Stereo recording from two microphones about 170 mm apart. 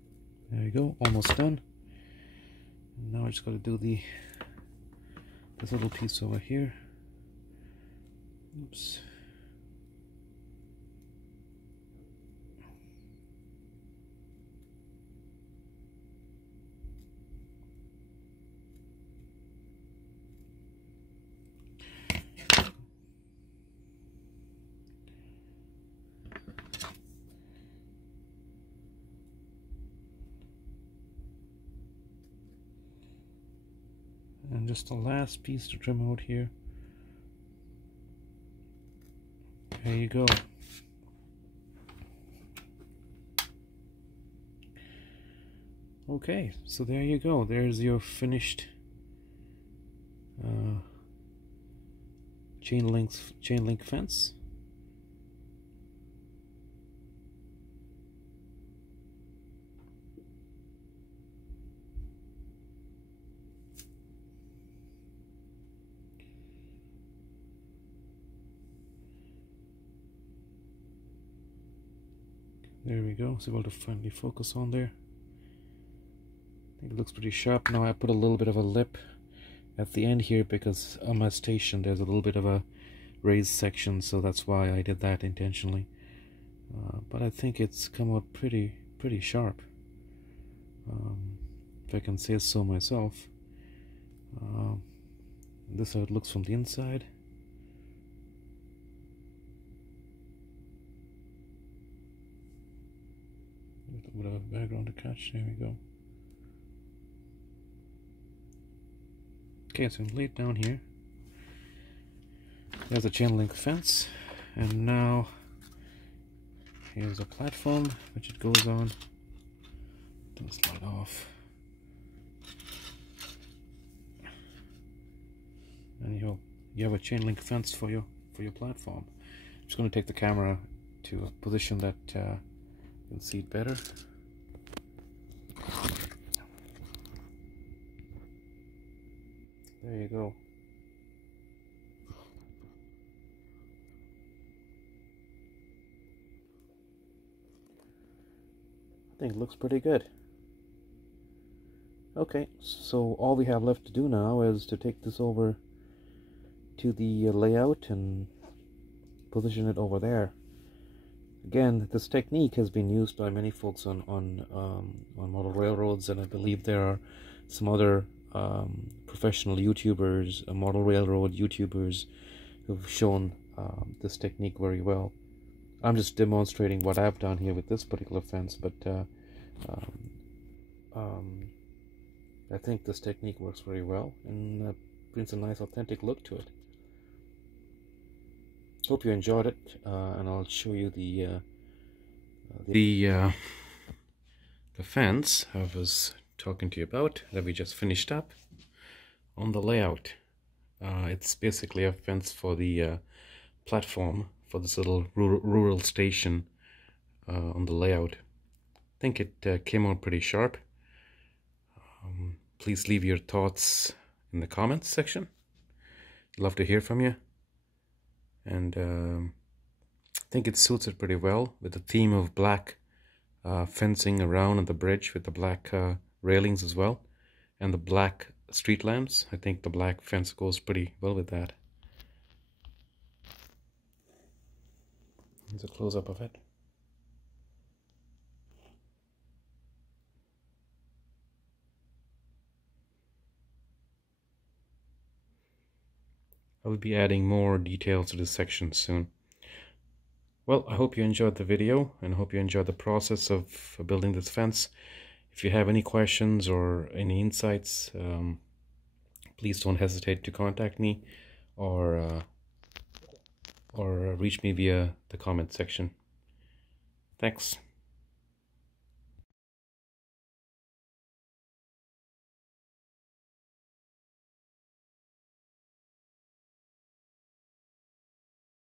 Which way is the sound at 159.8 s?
30° left (ahead or behind).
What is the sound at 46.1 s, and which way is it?
Speech, 60° left (ahead or behind).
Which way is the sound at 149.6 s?
15° left (ahead or behind).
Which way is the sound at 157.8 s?
15° left (ahead or behind).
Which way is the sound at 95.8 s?
60° left (ahead or behind).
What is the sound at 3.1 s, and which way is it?
Speech, 60° left (ahead or behind).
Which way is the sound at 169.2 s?
10° left (ahead or behind).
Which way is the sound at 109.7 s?
60° left (ahead or behind).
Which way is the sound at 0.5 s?
60° left (ahead or behind).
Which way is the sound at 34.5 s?
60° left (ahead or behind).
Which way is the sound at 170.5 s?
25° left (ahead or behind).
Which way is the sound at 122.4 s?
5° right (ahead or behind).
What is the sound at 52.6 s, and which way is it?
Speech, 60° left (ahead or behind).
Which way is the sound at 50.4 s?
55° left (ahead or behind).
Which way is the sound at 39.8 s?
60° left (ahead or behind).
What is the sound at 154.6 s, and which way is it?
Speech, 5° left (ahead or behind).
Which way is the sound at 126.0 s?
60° left (ahead or behind).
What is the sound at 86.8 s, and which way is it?
Speech, 60° left (ahead or behind).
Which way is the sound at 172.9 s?
10° left (ahead or behind).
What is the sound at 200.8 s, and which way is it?
Speech, 5° left (ahead or behind).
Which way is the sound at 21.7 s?
60° left (ahead or behind).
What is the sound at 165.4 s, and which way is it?
Speech, 35° left (ahead or behind).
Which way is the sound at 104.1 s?
60° left (ahead or behind).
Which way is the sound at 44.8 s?
55° left (ahead or behind).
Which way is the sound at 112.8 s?
55° left (ahead or behind).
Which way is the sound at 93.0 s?
60° left (ahead or behind).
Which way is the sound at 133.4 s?
50° left (ahead or behind).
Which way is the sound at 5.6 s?
55° left (ahead or behind).